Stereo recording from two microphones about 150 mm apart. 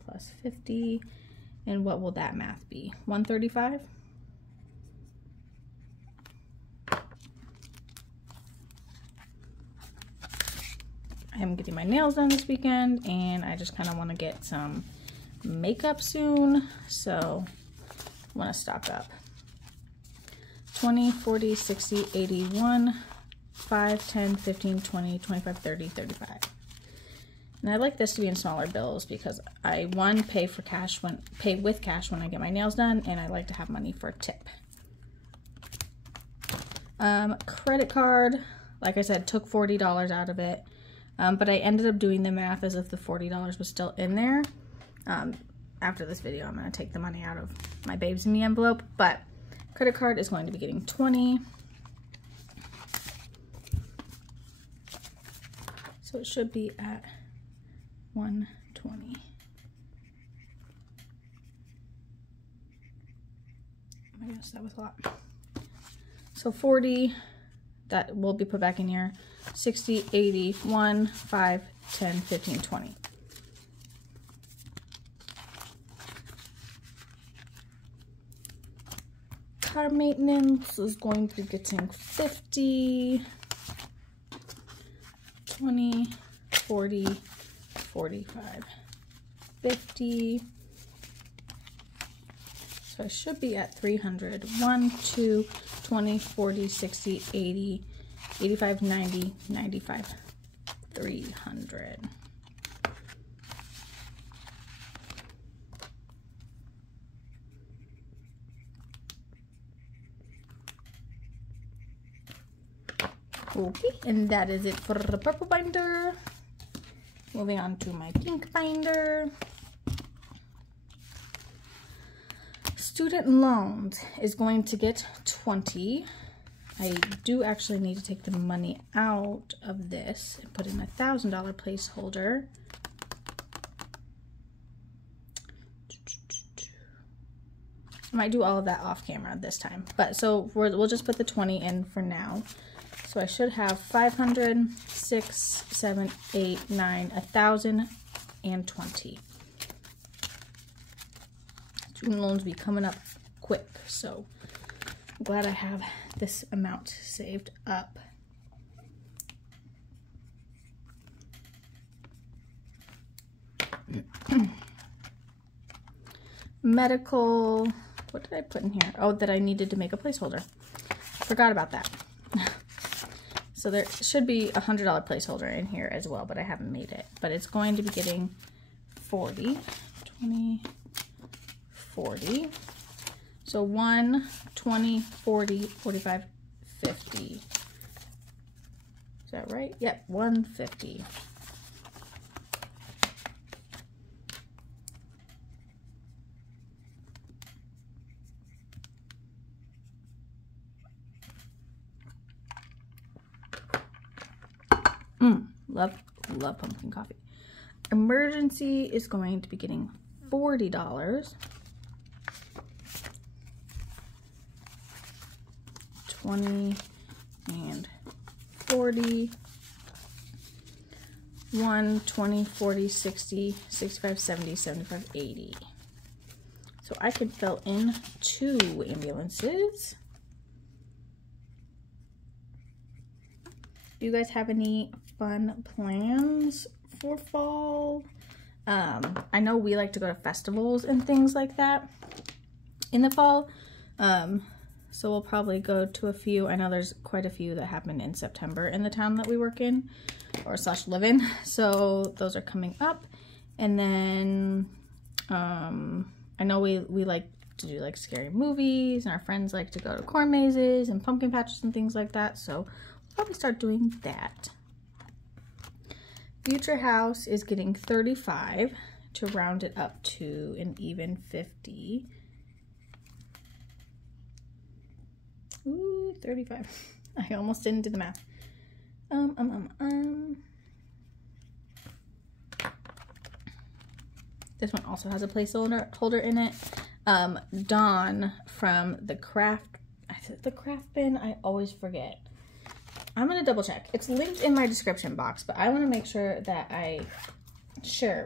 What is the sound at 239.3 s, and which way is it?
Speech, 25° left (ahead or behind).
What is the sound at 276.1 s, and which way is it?
Speech, 60° left (ahead or behind).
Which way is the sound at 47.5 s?
40° left (ahead or behind).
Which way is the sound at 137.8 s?
30° left (ahead or behind).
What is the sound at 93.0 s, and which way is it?
Speech, 30° left (ahead or behind).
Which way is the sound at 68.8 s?
30° left (ahead or behind).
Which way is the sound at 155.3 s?
40° left (ahead or behind).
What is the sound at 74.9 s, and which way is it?
Crunch, 5° right (ahead or behind).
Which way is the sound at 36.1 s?
25° left (ahead or behind).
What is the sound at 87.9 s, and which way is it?
Speech, 30° left (ahead or behind).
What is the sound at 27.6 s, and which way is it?
Speech, 30° left (ahead or behind).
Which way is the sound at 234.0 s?
60° left (ahead or behind).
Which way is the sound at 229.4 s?
40° left (ahead or behind).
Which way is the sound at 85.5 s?
40° left (ahead or behind).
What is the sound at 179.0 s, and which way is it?
Speech, 45° left (ahead or behind).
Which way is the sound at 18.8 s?
20° left (ahead or behind).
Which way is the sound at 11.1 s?
35° left (ahead or behind).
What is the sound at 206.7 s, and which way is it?
Speech, 30° left (ahead or behind).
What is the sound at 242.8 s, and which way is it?
Speech, 35° left (ahead or behind).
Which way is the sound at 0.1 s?
55° left (ahead or behind).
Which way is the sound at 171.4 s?
25° left (ahead or behind).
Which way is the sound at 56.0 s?
45° left (ahead or behind).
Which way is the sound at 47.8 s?
10° left (ahead or behind).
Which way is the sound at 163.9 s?
30° left (ahead or behind).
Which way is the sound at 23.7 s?
30° left (ahead or behind).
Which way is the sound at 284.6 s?
30° left (ahead or behind).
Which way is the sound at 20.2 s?
30° left (ahead or behind).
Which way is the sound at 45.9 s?
15° left (ahead or behind).